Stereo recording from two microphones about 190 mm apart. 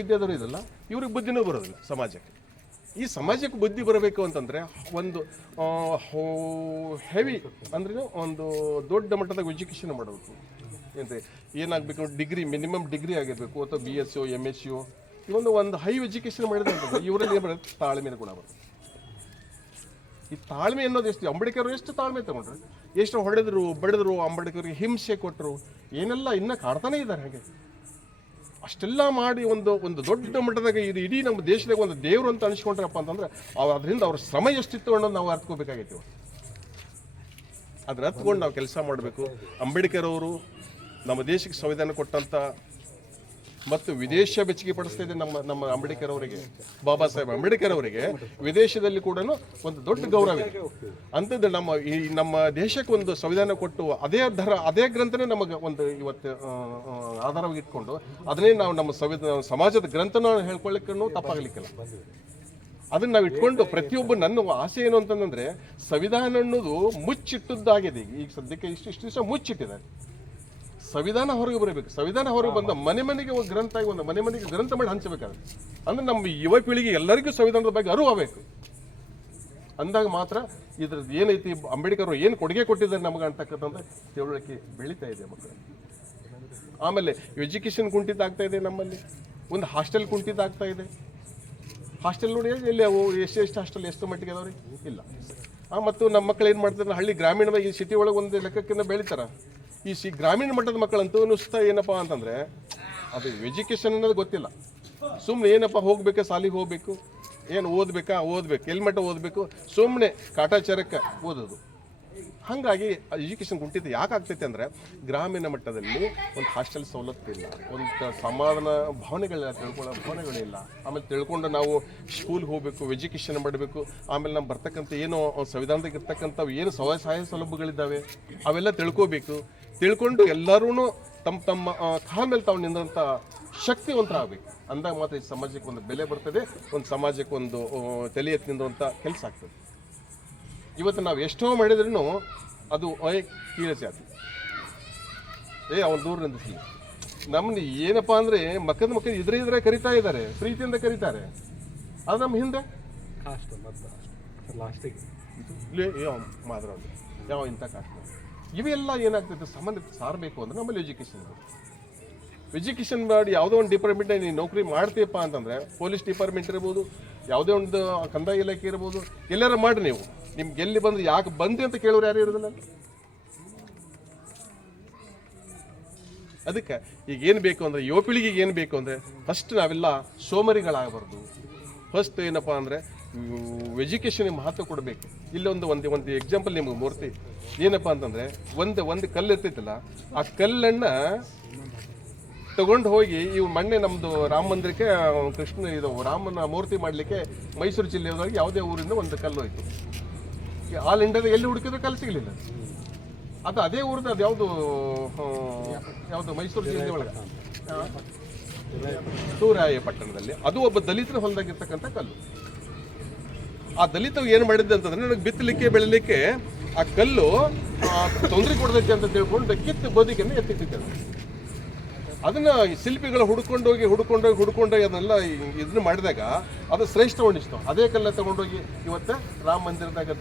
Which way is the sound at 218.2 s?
20° left (ahead or behind).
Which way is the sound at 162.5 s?
5° right (ahead or behind).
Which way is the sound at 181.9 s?
5° right (ahead or behind).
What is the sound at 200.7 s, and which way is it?
A man's voice, 10° right (ahead or behind).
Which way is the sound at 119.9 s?
50° right (ahead or behind).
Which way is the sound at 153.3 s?
10° left (ahead or behind).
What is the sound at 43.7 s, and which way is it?
Speech, centre (ahead or behind).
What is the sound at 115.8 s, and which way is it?
Speech, 65° left (ahead or behind).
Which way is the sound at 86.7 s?
10° right (ahead or behind).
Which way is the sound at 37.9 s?
Centre (ahead or behind).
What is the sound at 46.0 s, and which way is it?
A man's voice, centre (ahead or behind).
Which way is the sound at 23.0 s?
Centre (ahead or behind).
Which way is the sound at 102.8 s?
70° left (ahead or behind).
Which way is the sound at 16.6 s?
15° left (ahead or behind).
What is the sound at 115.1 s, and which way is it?
Speech, 5° right (ahead or behind).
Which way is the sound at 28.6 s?
5° right (ahead or behind).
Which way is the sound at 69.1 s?
5° right (ahead or behind).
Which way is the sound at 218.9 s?
Centre (ahead or behind).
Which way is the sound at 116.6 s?
Centre (ahead or behind).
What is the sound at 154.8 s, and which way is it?
Speech, 10° left (ahead or behind).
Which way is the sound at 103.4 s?
5° right (ahead or behind).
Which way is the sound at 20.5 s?
5° right (ahead or behind).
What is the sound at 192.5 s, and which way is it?
Speech, 10° right (ahead or behind).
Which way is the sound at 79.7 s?
5° right (ahead or behind).